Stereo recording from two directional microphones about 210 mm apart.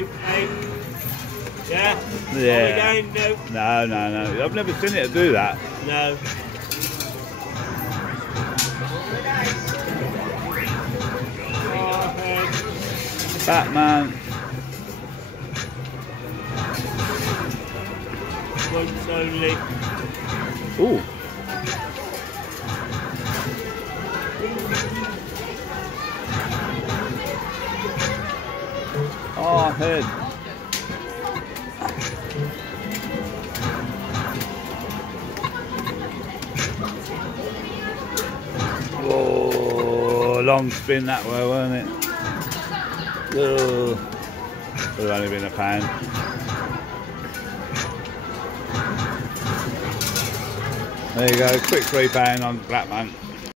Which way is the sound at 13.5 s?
10° right (ahead or behind).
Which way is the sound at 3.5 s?
Centre (ahead or behind).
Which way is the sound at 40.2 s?
10° right (ahead or behind).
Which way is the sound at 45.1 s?
5° right (ahead or behind).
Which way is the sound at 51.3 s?
5° right (ahead or behind).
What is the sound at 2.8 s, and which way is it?
Speech, 55° left (ahead or behind).